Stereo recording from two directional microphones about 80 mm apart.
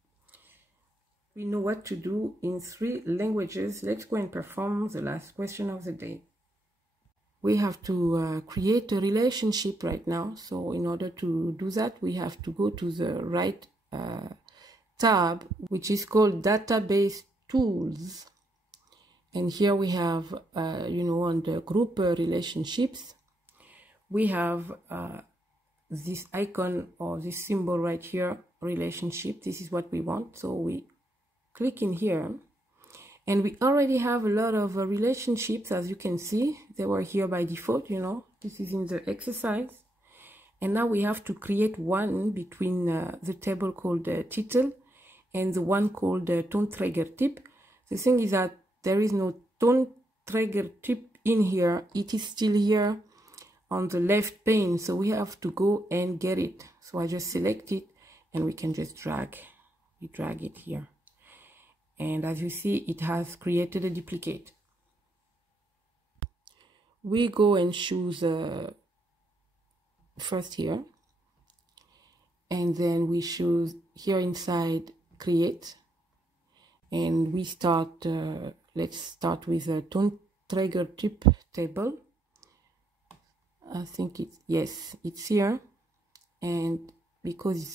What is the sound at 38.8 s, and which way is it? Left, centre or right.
A woman's voice, centre.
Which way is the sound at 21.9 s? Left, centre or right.
Right.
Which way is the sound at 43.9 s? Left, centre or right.
Right.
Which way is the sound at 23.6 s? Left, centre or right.
Right.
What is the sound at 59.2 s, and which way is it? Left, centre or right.
Speech, right.